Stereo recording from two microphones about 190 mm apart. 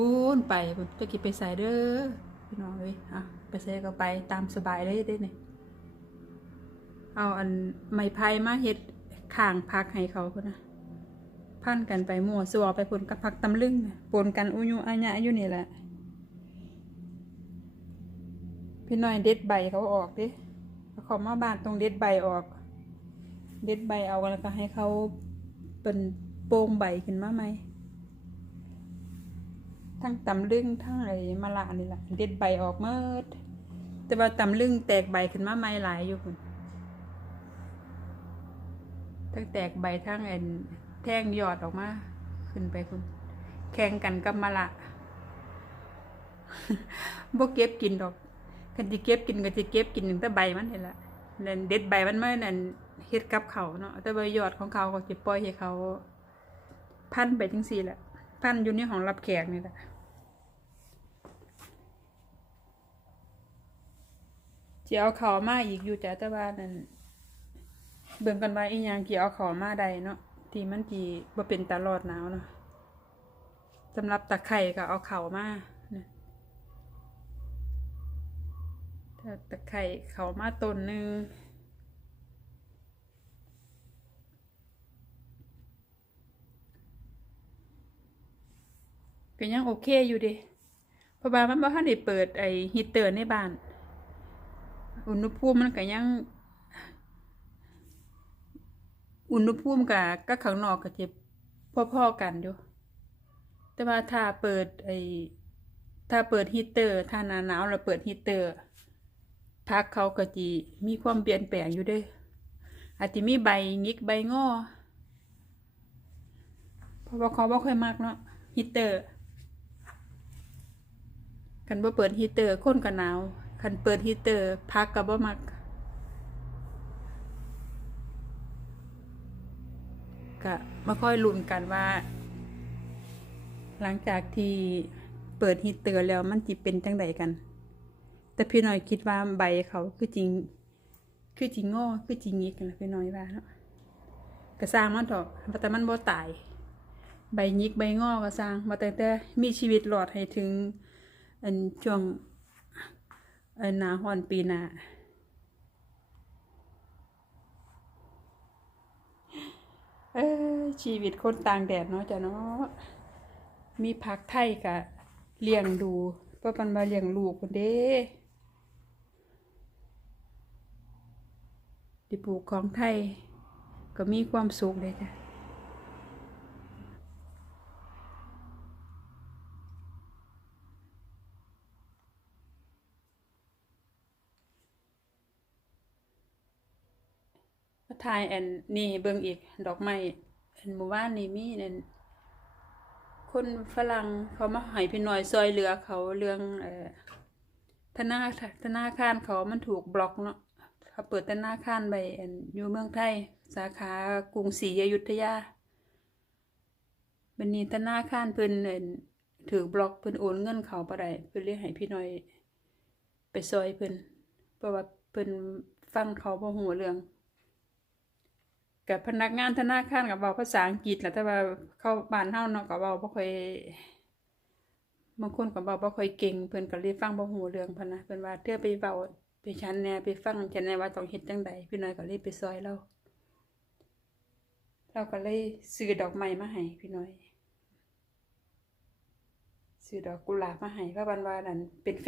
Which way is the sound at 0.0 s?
20° right (ahead or behind).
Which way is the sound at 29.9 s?
15° right (ahead or behind).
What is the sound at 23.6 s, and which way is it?
A woman's voice, 15° right (ahead or behind).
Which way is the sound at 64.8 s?
10° right (ahead or behind).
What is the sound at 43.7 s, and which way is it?
Speech, 10° right (ahead or behind).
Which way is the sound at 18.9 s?
15° right (ahead or behind).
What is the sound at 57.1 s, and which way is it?
A woman's voice, 5° right (ahead or behind).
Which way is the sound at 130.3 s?
15° right (ahead or behind).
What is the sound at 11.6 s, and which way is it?
A woman's voice, 10° right (ahead or behind).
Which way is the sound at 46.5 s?
5° right (ahead or behind).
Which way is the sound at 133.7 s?
5° right (ahead or behind).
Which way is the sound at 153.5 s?
10° right (ahead or behind).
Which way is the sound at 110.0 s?
5° right (ahead or behind).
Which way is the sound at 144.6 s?
10° right (ahead or behind).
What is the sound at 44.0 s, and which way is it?
A woman's voice, 5° right (ahead or behind).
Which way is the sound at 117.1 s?
15° right (ahead or behind).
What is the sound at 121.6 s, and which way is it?
A woman's voice, 10° right (ahead or behind).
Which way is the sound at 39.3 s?
10° right (ahead or behind).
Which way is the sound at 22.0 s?
15° right (ahead or behind).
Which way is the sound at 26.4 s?
20° right (ahead or behind).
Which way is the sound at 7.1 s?
15° right (ahead or behind).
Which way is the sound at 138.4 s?
15° right (ahead or behind).